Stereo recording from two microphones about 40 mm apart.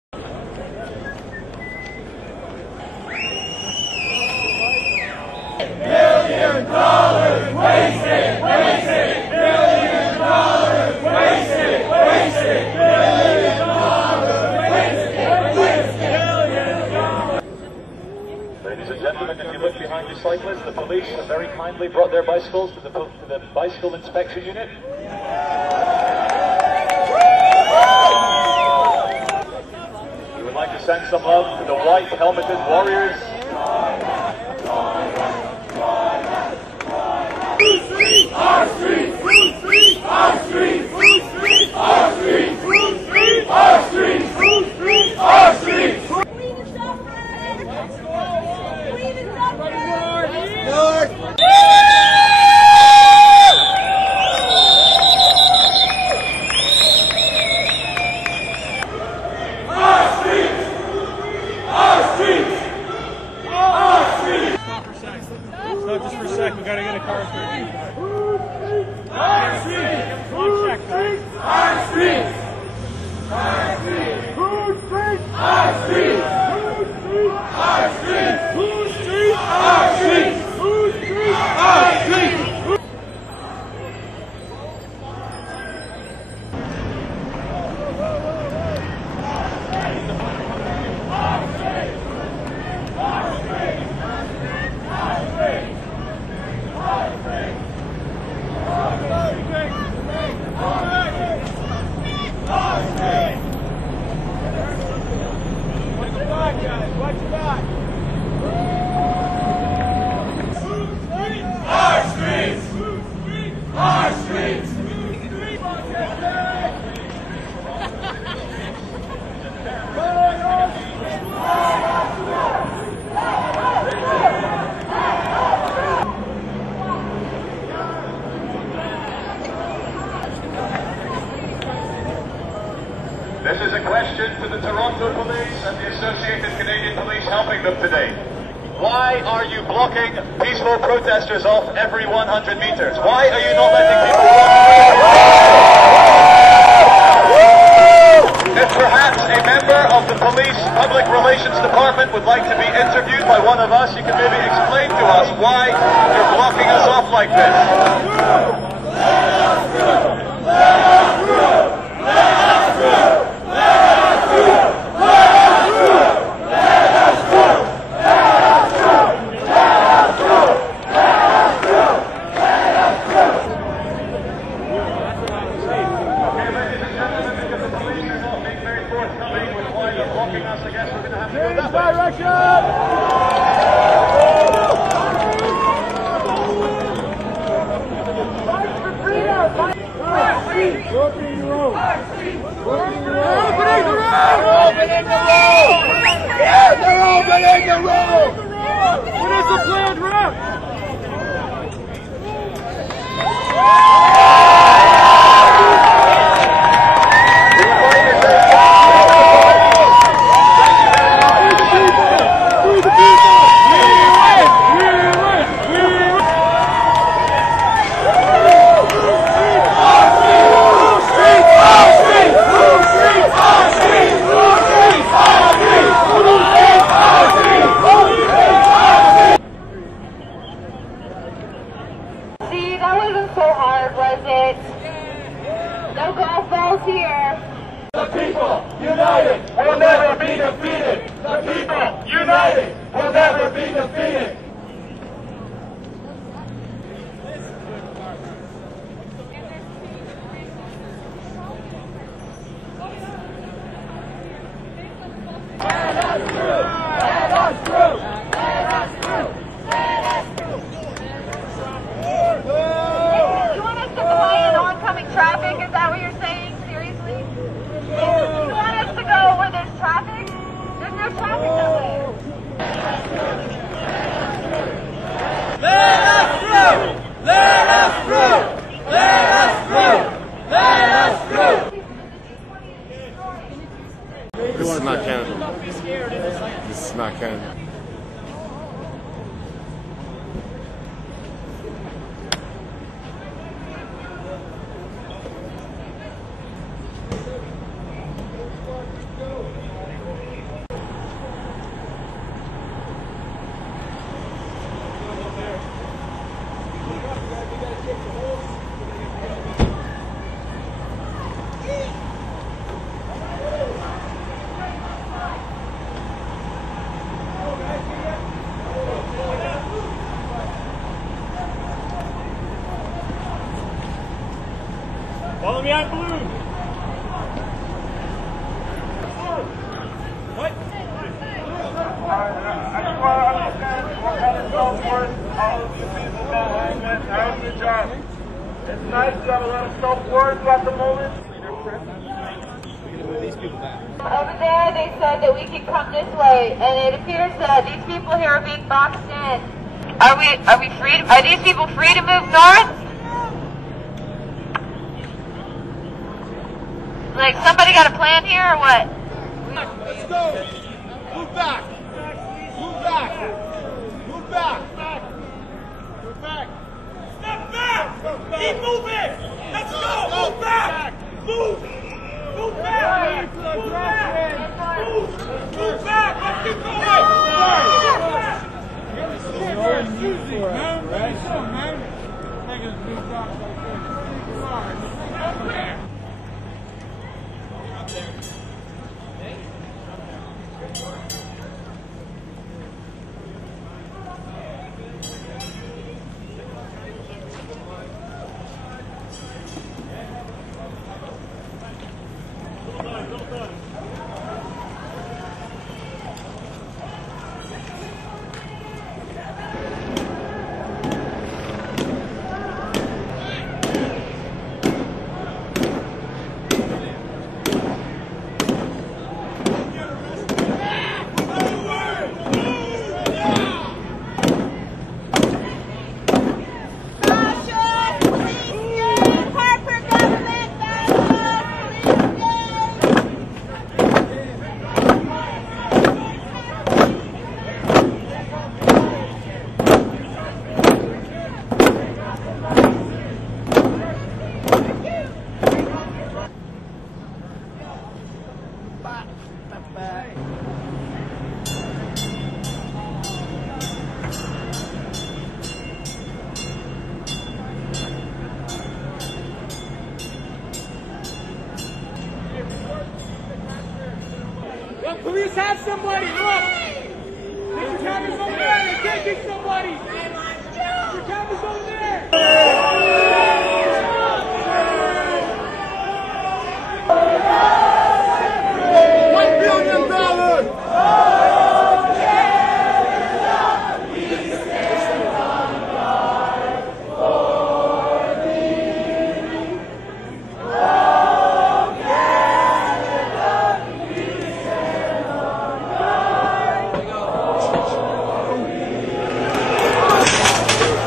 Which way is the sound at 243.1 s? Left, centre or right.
Centre.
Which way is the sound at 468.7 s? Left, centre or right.
Left.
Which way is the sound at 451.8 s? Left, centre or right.
Centre.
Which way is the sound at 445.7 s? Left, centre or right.
Left.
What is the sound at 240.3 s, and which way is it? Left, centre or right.
Speech, left.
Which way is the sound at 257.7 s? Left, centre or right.
Left.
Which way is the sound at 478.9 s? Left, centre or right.
Left.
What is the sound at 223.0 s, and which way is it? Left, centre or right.
Crowd, left.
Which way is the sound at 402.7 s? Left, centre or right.
Left.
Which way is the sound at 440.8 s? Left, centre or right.
Left.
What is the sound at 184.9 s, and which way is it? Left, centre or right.
Run, centre.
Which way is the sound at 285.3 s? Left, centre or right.
Left.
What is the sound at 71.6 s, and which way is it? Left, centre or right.
Battle cry, left.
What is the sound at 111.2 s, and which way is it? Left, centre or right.
Battle cry, centre.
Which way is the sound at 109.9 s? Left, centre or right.
Left.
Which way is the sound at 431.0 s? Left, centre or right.
Left.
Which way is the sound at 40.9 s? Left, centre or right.
Centre.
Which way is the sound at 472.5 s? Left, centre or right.
Left.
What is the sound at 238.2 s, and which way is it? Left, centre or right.
Chatter, left.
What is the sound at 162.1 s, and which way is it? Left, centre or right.
Battle cry, centre.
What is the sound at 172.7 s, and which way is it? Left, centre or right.
Crowd, left.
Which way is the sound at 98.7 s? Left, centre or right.
Left.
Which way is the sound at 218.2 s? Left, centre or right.
Centre.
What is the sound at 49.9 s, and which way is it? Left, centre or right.
Vehicle, left.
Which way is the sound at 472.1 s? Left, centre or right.
Left.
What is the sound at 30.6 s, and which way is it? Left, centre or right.
A man's voice, centre.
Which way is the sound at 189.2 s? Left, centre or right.
Left.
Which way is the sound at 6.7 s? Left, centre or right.
Left.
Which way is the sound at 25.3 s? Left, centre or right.
Centre.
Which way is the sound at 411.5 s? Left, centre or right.
Centre.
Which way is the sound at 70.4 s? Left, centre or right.
Left.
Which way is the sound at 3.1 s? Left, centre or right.
Left.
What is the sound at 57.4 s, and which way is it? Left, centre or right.
Music, right.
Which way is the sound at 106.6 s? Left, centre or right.
Centre.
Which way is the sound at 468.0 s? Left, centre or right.
Left.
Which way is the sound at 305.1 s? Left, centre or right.
Centre.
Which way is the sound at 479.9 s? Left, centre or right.
Centre.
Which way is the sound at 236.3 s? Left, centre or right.
Left.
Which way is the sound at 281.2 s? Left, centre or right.
Left.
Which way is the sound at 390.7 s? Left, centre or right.
Left.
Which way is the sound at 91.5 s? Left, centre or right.
Left.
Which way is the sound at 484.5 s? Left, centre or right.
Centre.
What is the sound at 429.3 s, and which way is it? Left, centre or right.
Vehicle, left.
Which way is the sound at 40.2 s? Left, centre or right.
Left.